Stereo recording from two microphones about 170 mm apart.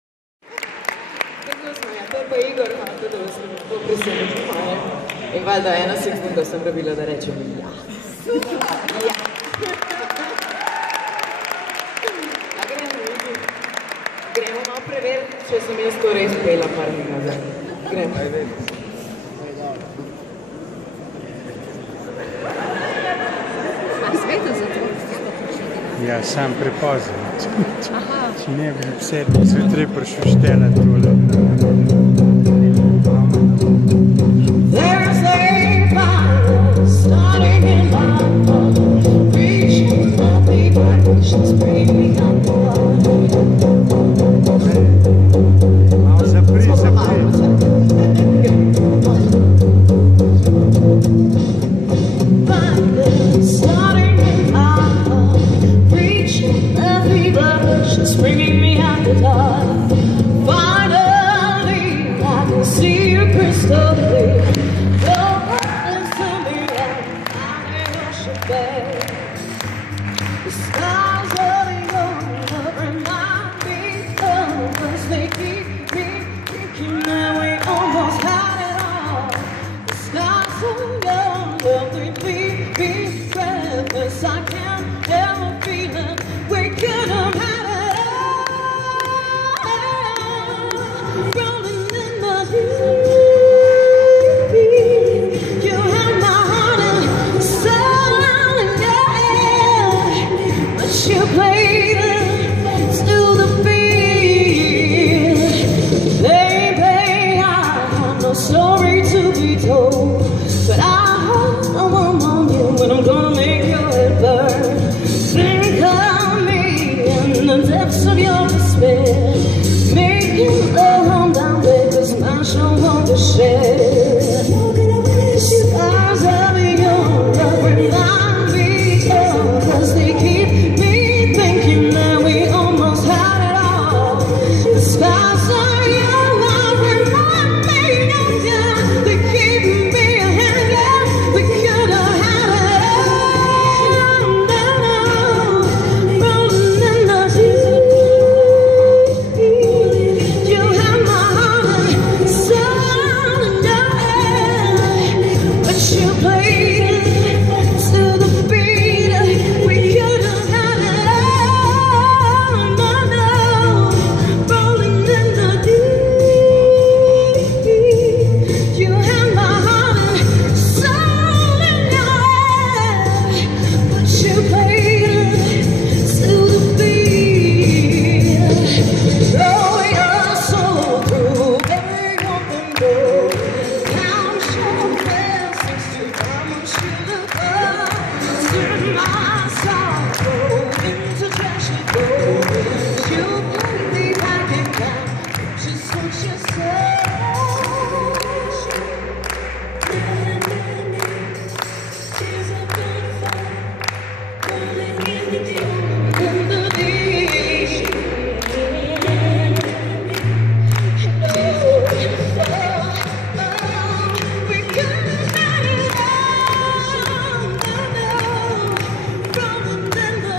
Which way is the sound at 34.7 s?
15° right (ahead or behind).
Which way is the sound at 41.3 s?
25° right (ahead or behind).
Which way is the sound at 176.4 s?
40° right (ahead or behind).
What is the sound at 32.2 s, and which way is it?
Music, 15° right (ahead or behind).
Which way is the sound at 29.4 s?
Centre (ahead or behind).